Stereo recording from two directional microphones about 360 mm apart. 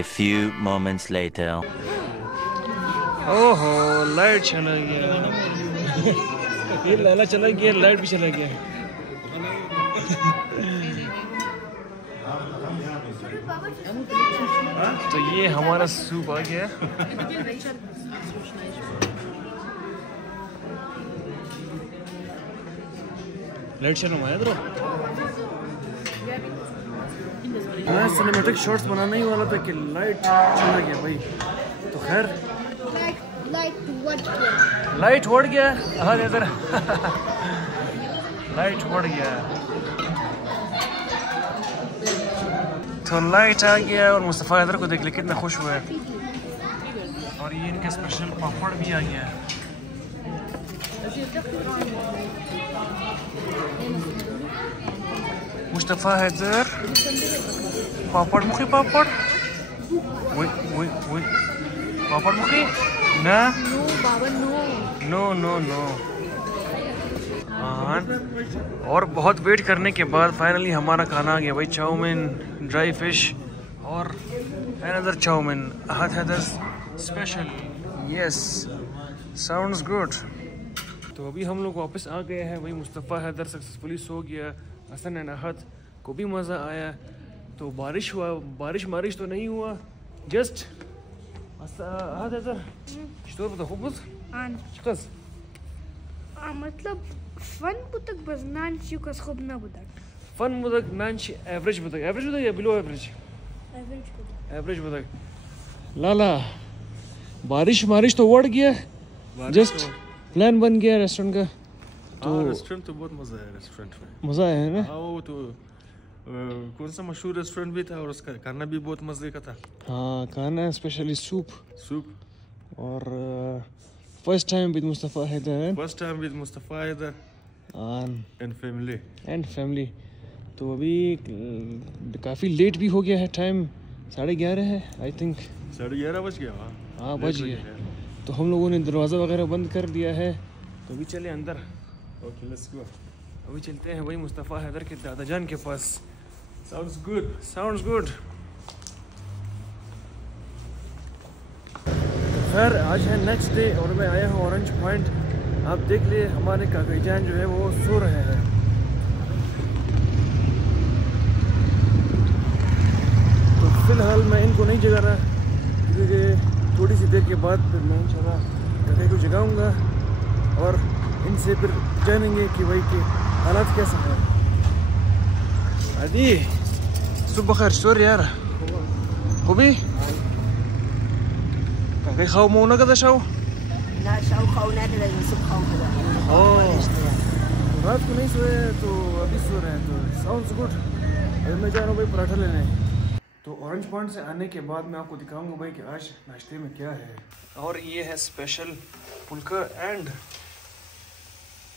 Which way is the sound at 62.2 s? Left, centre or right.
Centre.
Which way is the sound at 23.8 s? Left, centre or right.
Centre.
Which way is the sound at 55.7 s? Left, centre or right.
Centre.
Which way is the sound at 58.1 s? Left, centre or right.
Centre.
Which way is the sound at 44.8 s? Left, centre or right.
Centre.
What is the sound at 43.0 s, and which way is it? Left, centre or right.
Speech, centre.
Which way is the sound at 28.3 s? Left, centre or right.
Centre.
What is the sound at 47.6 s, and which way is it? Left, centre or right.
Speech, centre.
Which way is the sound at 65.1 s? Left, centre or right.
Centre.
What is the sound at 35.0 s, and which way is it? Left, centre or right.
A man's voice, centre.